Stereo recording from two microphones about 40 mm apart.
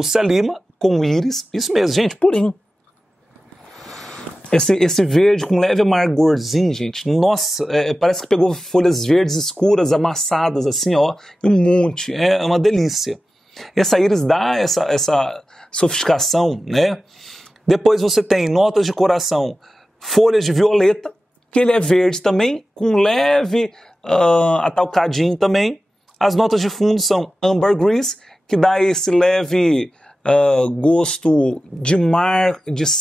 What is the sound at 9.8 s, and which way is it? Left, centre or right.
Speech, centre.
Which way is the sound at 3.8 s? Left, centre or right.
Centre.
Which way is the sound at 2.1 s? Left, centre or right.
Left.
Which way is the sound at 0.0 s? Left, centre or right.
Centre.